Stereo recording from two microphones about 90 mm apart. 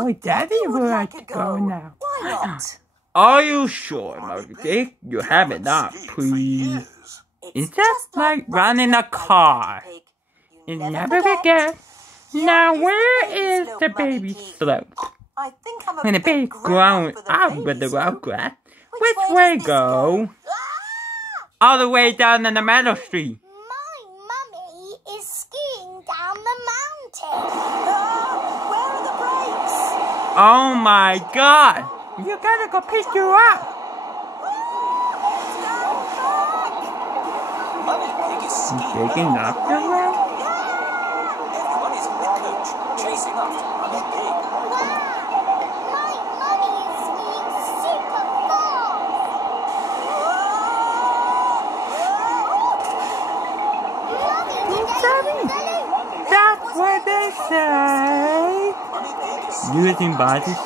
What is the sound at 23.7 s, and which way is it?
Babbling, 35° right (ahead or behind).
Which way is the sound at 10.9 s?
20° right (ahead or behind).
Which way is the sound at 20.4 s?
35° right (ahead or behind).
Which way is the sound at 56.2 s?
35° right (ahead or behind).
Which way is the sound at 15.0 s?
35° right (ahead or behind).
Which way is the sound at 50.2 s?
40° right (ahead or behind).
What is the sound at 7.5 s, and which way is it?
Speech, 20° right (ahead or behind).